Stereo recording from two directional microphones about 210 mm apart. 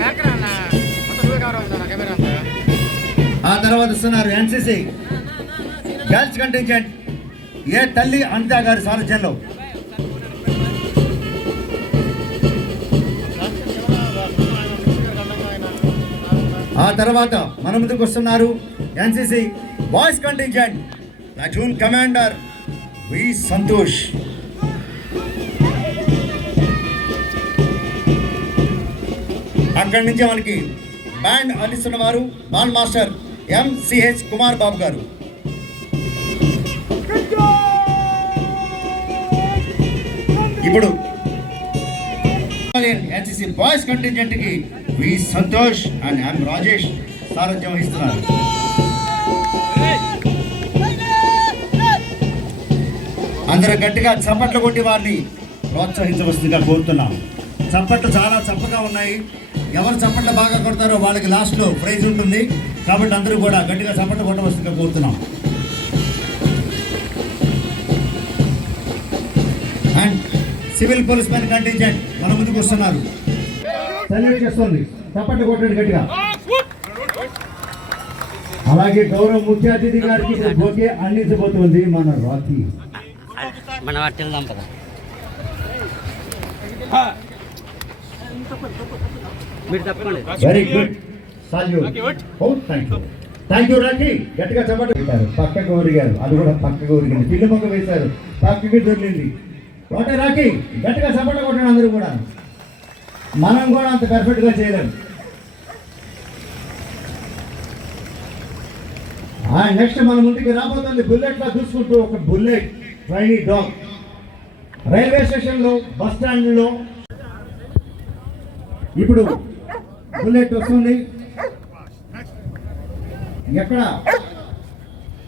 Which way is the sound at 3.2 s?
30° right (ahead or behind).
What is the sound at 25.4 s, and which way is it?
Music, 30° right (ahead or behind).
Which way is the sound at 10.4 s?
25° right (ahead or behind).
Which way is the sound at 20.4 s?
45° left (ahead or behind).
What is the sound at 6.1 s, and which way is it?
A man's voice, 60° left (ahead or behind).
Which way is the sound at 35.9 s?
30° right (ahead or behind).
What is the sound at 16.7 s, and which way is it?
A man's voice, 70° left (ahead or behind).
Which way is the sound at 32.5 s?
75° left (ahead or behind).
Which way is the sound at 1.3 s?
20° left (ahead or behind).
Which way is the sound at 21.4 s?
70° left (ahead or behind).